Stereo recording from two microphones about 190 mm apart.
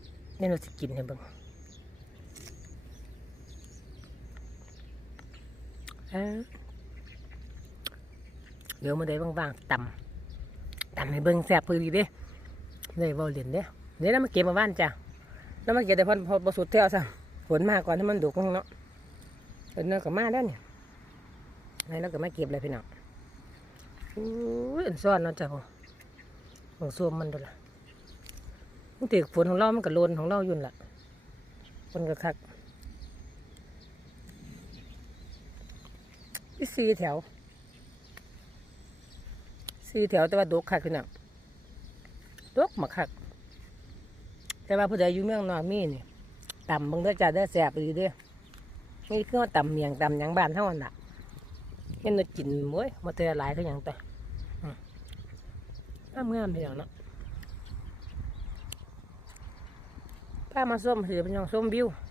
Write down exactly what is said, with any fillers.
นี่เราจะกินให้เบิ่งเออเดี๋ยวมาได้ว่างๆตำตำให้เบิ่งแซ่บพอดีเด้เลยว่าเล่นเด้เดี๋ยวเรามาเก็บมาบ้านจ้ะแล้วมาเก็บแต่พอพอประสุดเท่าซะฝนมาก่อนถ้ามันดุกเนาะเดินกับมาแล้วเนี่ยแล้วก็มาเก็บเลยพี่น้องอู้ยอันซ้อนเนาะจ้ะพ่อของส้มมันดูละมันถือฝนของเรามันกับโลนของเรายุ่นละฝนกระคักที่สี่แถวสี่แถวแต่ว่าดกคักพี่น้องดกมาคักแต่ว่าผู้ใดอยู่เมืองนอกมีนี่ต่ำบางเด้อจ้าได้แสบดีเด้อนี่คือว่าต่ำเมียงต่ำอย่างบ้านเท่านั้นแหละเห็นเรากินมวยมาเตะหลายก็อย่างต่อน้ำงามเดียวเนาะป้ามาส้มถือเป็นอย่างส้มบิว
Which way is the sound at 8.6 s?
10° right (ahead or behind).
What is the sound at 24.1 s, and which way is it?
Speech, 5° right (ahead or behind).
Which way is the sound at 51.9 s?
10° right (ahead or behind).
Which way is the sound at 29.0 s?
Centre (ahead or behind).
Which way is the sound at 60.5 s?
15° right (ahead or behind).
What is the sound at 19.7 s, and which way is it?
Speech, 25° right (ahead or behind).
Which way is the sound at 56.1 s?
5° right (ahead or behind).